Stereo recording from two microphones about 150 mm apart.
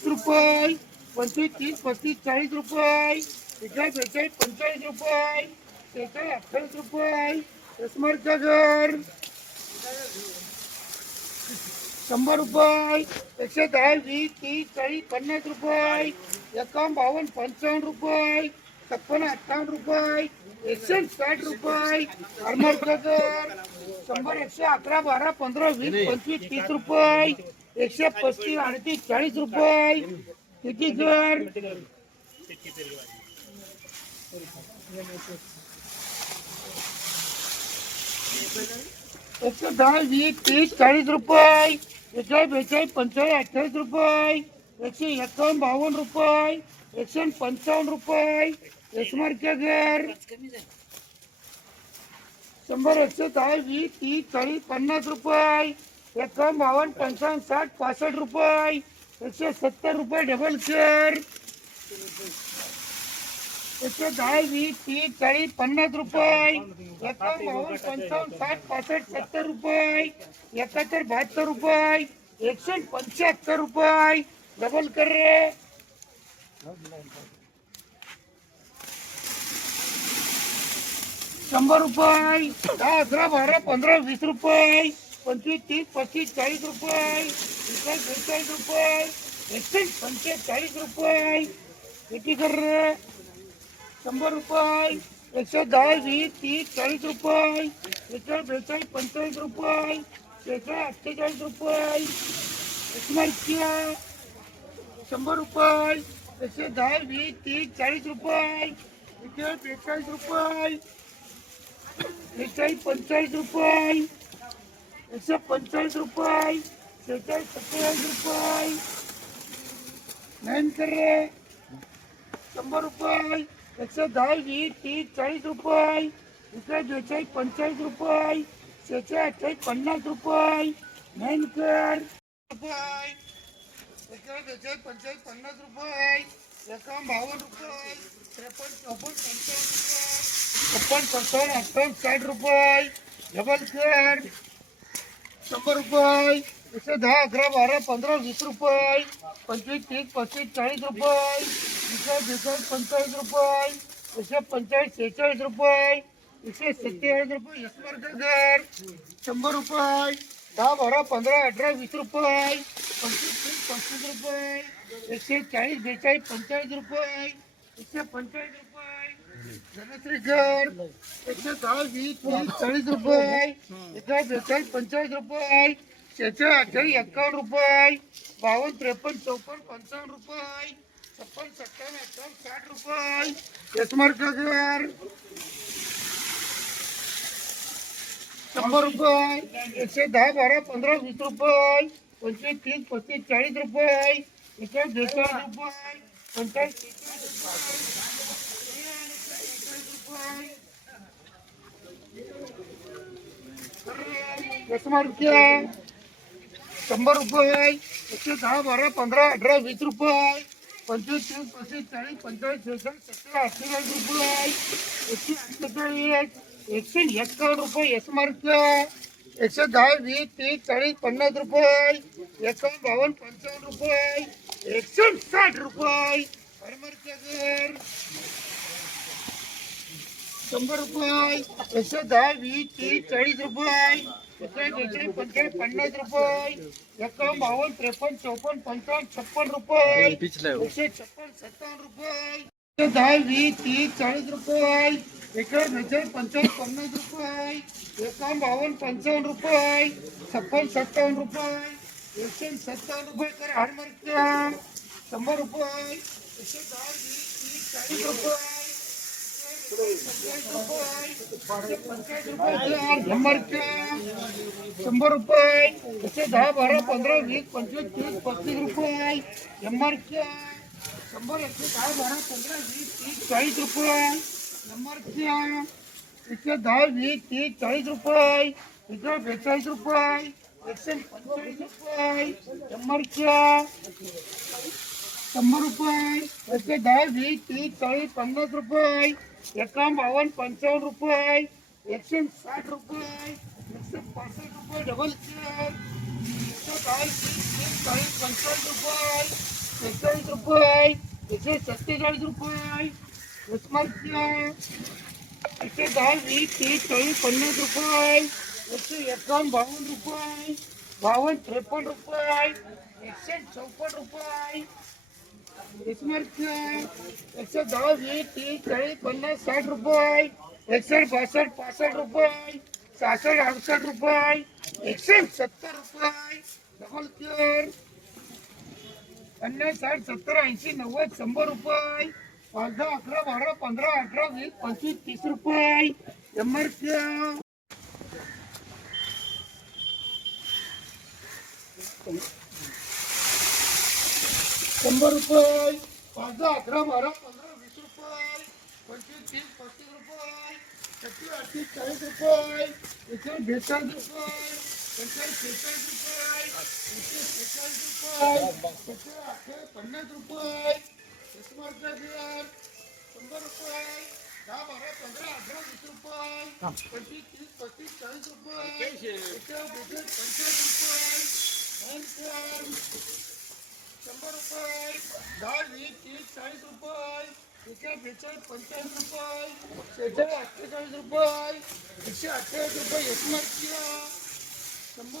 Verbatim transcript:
रुपये, पंचवीस, तीस, पस्तीस, चाळीस रुपये, बेचाळीस, बेचाळीस, पंचेचाळीस रुपये, त्रेचाळीस, अठ्ठावीस रुपये, स्मार्टचा घर शंभर रुपये, एकशे दहा, वीस, तीस, चाळीस, पन्नास रुपये, एकावन्न, बावन्न, पंचावन्न रुपये, छप्पन्न, अठ्ठावन्न रुपये, एकशे साठ रुपये, आरमारचं घर शंभर, एकशे अकरा, बारा, पंधरा, वीस, पंचवीस, तीस रुपये, एकशे पस्तीस, अडतीस, चाळीस रुपये, किती घर एकशे दहा, वीस, तीस, चाळीस रुपये, बेचाळीस, बेचाळीस, पंचेचाळीस, अठ्ठावीस रुपये, एकशे एकावन्न, बावन्न रुपये, एकशे पंचावन्न रुपये, एसमारच्या घर शंभर, एकशे दहा, वीस, तीस, चाळीस, पन्नास रुपये, एकावन्न, बावन्न, पंचावन्न, साठ, पासष्ट रुपये, एकशे सत्तर रुपये, डबल शेअर एकशे दहा, वीस, तीस, चाळीस, पन्नास रुपये, एकावन्न, बावन्न, पंचावन्न, साठ, पासष्ट, सत्तर रुपये, एकाहत्तर, बहात्तर रुपये, एकशे पंच्याहत्तर रुपये, डबल कर रे शंभर रुपये, दहा, अकरा, बारा, पंधरा, वीस रुपये, पंचवीस, तीस, पस्तीस, चाळीस रुपये, बेचाळीस, बेचाळीस रुपये, एकशे पंचेचाळीस रुपये, किती कर रे शंभर रुपये, एकशे दहा, वीस, तीस, चाळीस रुपये, बेचाळीस, बेचाळीस, पंचेचाळीस रुपये, बेचाळीस, अठ्ठेचाळीस रुपये, स्मार्टच्या शंभर रुपये, एकशे दहा, वीस, तीस, चाळीस रुपये, बेचाळीस, बेचाळीस रुपये, बेचाळीस, पंचेचाळीस रुपये, एकशे पंचेचाळीस रुपये, सेहेचाळीस, सत्तेचाळीस रुपये, नाईन कर रे शंभर रुपये, एकशे दहा, वीस, तीस, चाळीस रुपये, बेचाळीस, बेचाळीस, पंचेचाळीस रुपये, सेहेचाळीस, अठ्ठावीस, पन्नास रुपये, नाईन कर रुपये, बेचाळीस, बेचाळीस, पंचेचाळीस, पन्नास रुपये, एकावन्न, बावन्न रुपये, त्रेपन्न, चौपन्न, पंचावन्न रुपये, छप्पन्न, सत्तावन्न, अठ्ठावन्न, साठ रुपये, डबल कर शंभर रुपये, एकशे दहा, अकरा, बारा, पंधरा, वीस रुपये, पंचवीस, तीस, पस्तीस, चाळीस रुपये, बेचाळीस, बेचाळीस, पंचेचाळीस रुपये, एकशे पंचेचाळीस, सेहेचाळीस रुपये, एकशे सत्तेचाळीस रुपये, यशमार्ग घर शंभर रुपये, दहा, बारा, पंधरा, अठरा, वीस रुपये, पंचवीस, तीस, पस्तीस रुपये, एकशे चाळीस, बेचाळीस, पंचेचाळीस रुपये, एकशे पंचेचाळीस रुपये, धनश्री घर एकशे दहा, वीस, तीस, चाळीस रुपये, एकशे बेचाळीस, पंचेचाळीस रुपये, सेहेचाळीस, अठ्ठावीस, एक्कावन्न रुपये, बावन्न, त्रेपन्न, चौपन्न, पंचावन्न रुपये, छप्पन, सत्तावन्न, अठ्ठावन्न, साठ रुपये, यशमार्ग घर शंभर रुपये, एकशे दहा, बारा, पंधरा, वीस रुपये, पंचवीस, तीस, पस्तीस, चाळीस रुपये, एकशे बेचाळीस रुपये, पंचाळीस, दसमा रुपया शंभर रुपये एकशे दहा बारा पंधरा अठरा वीस रुपये पंचवीस तीस पस्तीस चाळीस पंचेचाळीस शेहेचाळीस सत्तर अठ्ठेचाळीस रुपये एकशे अठ्ठेचाळीस एकशे एक्कावन्न रुपये दसमा रुपया एकशे दहा वीस तीस चाळीस पन्नास रुपये एकावन्न बावन्न पंचावन्न रुपये एकशे साठ रुपये शंभर रुपये एकशे दहा वीस तीस चाळीस रुपये एकावन्न बेचाळीस पंचेचाळीस पन्नास रुपये एकावन्न बावन्न त्रेपन्न चौपन्न पंचावन्न छप्पन रुपये एकशे छप्पन सत्तावन्न रुपये एकशे दहा वीस तीस चाळीस रुपये एकावन्न बेचाळीस पंचावन्न पन्नास रुपये एकावन्न बावन्न पंचावन्न रुपये छप्पन सत्तावन्न रुपये एकशे सत्तावन्न रुपये कर हाडमार्क्या शंभर रुपये एकशे दहा वीस तीस चाळीस रुपये शंभर रुपये एकशे दहा बारा पंधरा वीस पंचवीस तीस पस्तीस रुपये एमआरच्या शंभर एकशे दहा बारा पंधरा वीस तीस चाळीस रुपये एमआरच्या एकशे दहा वीस तीस चाळीस रुपये एकशे बेचाळीस रुपये एकशे पंचेचाळीस रुपये एमआरच्या शंभर रुपये एकशे दहा वीस तीस चाळीस पन्नास रुपये एकावन्न बावन्न पंचावन्न रुपये एकशे साठ रुपये एकशे पासष्ट रुपये डबल चेक एकशे दहा तीस चाळीस पंचावन्न रुपये बेचाळीस रुपये एकशे सत्तेचाळीस रुपये दसमार्क्या एकशे दहा वीस तीस चाळीस पन्नास रुपये एकशे एकावन्न बावन्न रुपये बावन्न त्रेपन्न रुपये एकशे चौपन्न रुपये एकशे दहा वीस तीस चाळीस पन्नास साठ रुपये एकसष्ट बासष्ट पासष्ट रुपये सहासष्ट अडुसष्ट रुपये एकशे सत्तर रुपये डबल केअर पन्नास साठ सत्तर ऐंशी नव्वद शंभर रुपये पाच दहा अकरा बारा पंधरा अठरा वीस पंचवीस तीस रुपये एमआरच्या शंभर रुपये पाच दहा अकरा बारा पंधरा वीस रुपये पंचवीस तीस पस्तीस रुपये छत्तीस अडतीस चाळीस रुपये एकशे बेचाळीस रुपये पंचेचाळीस शेहेचाळीस रुपये एकशे शेहेचाळीस रुपये सत्तर अठ्ठे पन्नास रुपये दसमार्क्या शंभर रुपये दहा बारा पंधरा अठरा वीस रुपये पंचवीस तीस पस्तीस चाळीस रुपये एकशे बेचाळीस पंचेचाळीस रुपये शंभर रुपये दहा वीस तीस चाळीस रुपये एकशे बेचाळीस पंचेचाळीस रुपये शेहेचाळीस अठ्ठेचाळीस रुपये एकशे अठ्ठेचाळीस रुपये एकमार्क्या शंभर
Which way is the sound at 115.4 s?
10° left (ahead or behind).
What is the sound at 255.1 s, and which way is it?
Speech, 10° left (ahead or behind).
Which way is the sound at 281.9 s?
25° left (ahead or behind).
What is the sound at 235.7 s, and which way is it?
Speech, 15° left (ahead or behind).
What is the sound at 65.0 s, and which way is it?
Speech, 20° left (ahead or behind).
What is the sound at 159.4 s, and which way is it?
Speech, centre (ahead or behind).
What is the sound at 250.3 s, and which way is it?
Speech, 15° left (ahead or behind).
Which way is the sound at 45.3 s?
5° left (ahead or behind).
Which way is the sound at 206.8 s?
10° left (ahead or behind).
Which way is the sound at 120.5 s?
10° left (ahead or behind).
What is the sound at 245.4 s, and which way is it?
Speech, 5° left (ahead or behind).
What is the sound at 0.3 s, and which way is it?
Speech, 15° right (ahead or behind).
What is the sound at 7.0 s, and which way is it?
Speech, 5° left (ahead or behind).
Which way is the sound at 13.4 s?
15° left (ahead or behind).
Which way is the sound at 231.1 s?
20° left (ahead or behind).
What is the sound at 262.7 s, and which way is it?
Speech, 10° left (ahead or behind).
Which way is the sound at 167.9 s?
10° left (ahead or behind).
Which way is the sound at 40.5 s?
20° left (ahead or behind).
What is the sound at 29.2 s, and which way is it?
Speech, 20° left (ahead or behind).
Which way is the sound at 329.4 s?
15° left (ahead or behind).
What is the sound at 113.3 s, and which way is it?
Speech, 10° left (ahead or behind).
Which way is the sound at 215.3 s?
5° left (ahead or behind).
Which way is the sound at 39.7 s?
40° left (ahead or behind).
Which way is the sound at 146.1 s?
5° left (ahead or behind).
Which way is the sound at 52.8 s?
30° left (ahead or behind).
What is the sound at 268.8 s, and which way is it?
Speech, 15° left (ahead or behind).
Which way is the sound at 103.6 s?
15° left (ahead or behind).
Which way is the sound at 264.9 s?
15° left (ahead or behind).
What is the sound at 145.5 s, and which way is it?
Speech, 25° left (ahead or behind).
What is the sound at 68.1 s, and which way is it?
Speech, 5° left (ahead or behind).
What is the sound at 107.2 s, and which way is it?
Speech, 15° left (ahead or behind).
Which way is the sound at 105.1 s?
15° left (ahead or behind).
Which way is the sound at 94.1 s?
40° left (ahead or behind).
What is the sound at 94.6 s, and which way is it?
Speech, 25° left (ahead or behind).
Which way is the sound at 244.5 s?
20° left (ahead or behind).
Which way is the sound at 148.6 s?
10° left (ahead or behind).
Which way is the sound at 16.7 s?
15° left (ahead or behind).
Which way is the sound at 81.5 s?
30° left (ahead or behind).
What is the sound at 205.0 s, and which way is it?
Speech, 10° left (ahead or behind).